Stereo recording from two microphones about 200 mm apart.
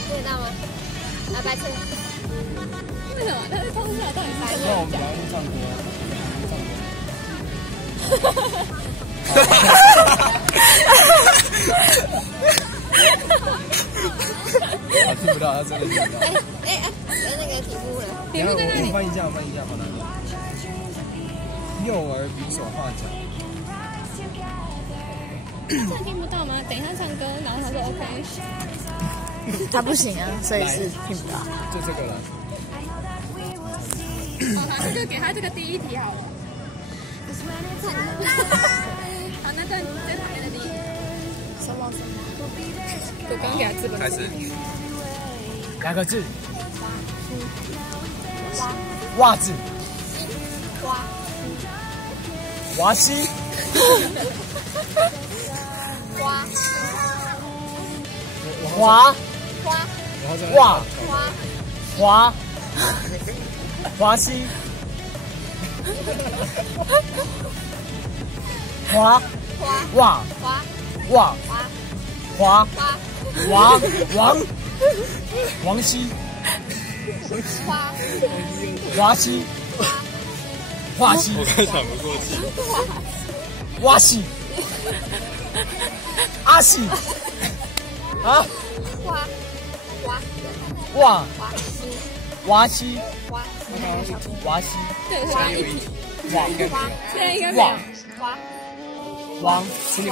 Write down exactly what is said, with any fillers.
听得到吗？来，白痴。为什么？他是冲出来到底是真的？那我们要去唱歌，唱歌。哈哈哈哈他听不到，他真的听不到。哎哎哎，那个题目了。题目在哪里？我翻译一下，我翻译一下，好难的。幼儿比手画脚。这听不到吗？等一下唱歌，然后他说 OK。他不行啊，所以是听不到。就这个了。好，那就给他这个第一题好了。好，那对最旁边的第一题。什么什么？我刚给他字本。开始。两个字。袜。袜子。花。娃西。花。华。花。袜。花。华。华西。华。花。袜。袜。华。王王王西，花华西，华西，我快喘不过气。哇西，阿西，啊，花花哇哇西，哇西，对，哇哇哇哇王。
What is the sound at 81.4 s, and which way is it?
Speech, 40° left (ahead or behind).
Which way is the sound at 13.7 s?
50° left (ahead or behind).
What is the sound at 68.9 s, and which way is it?
Speech, 10° right (ahead or behind).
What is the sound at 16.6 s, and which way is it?
Speech, 30° right (ahead or behind).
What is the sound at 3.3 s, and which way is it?
Speech, 45° right (ahead or behind).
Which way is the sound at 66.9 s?
20° right (ahead or behind).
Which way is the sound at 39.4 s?
45° right (ahead or behind).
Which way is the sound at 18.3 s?
45° right (ahead or behind).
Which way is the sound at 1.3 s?
20° right (ahead or behind).